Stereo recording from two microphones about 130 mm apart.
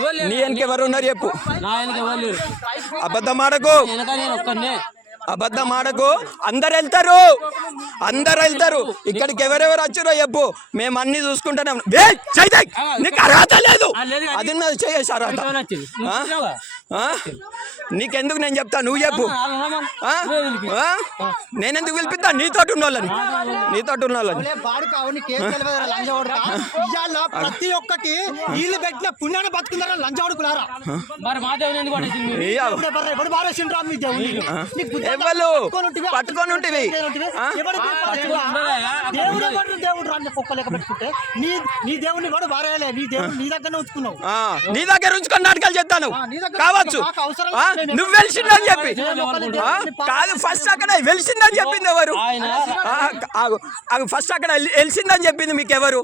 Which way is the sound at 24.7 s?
80° left.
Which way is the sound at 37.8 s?
60° left (ahead or behind).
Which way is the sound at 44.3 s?
Centre (ahead or behind).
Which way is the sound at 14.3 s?
30° left (ahead or behind).